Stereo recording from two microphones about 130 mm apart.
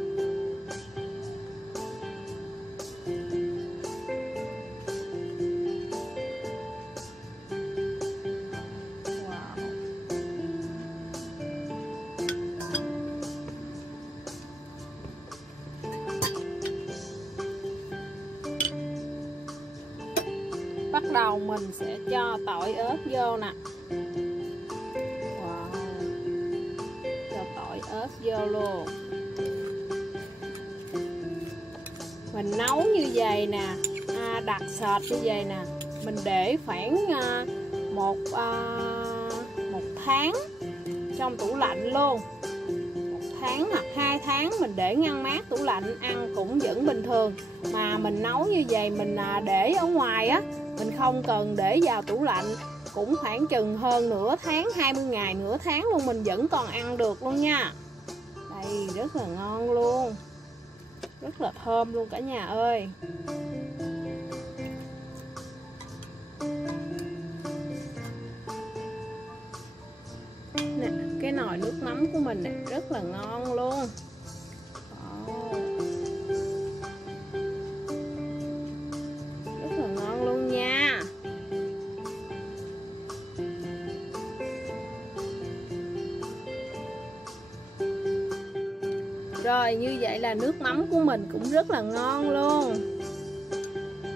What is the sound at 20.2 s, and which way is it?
Music, centre (ahead or behind).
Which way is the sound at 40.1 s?
15° right (ahead or behind).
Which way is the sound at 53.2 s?
20° right (ahead or behind).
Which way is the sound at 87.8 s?
Centre (ahead or behind).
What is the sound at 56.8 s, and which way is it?
Speech, centre (ahead or behind).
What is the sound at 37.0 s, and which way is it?
Speech, 20° right (ahead or behind).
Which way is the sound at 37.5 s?
Centre (ahead or behind).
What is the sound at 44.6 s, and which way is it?
A woman's voice, 15° right (ahead or behind).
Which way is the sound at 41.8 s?
20° right (ahead or behind).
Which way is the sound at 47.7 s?
20° right (ahead or behind).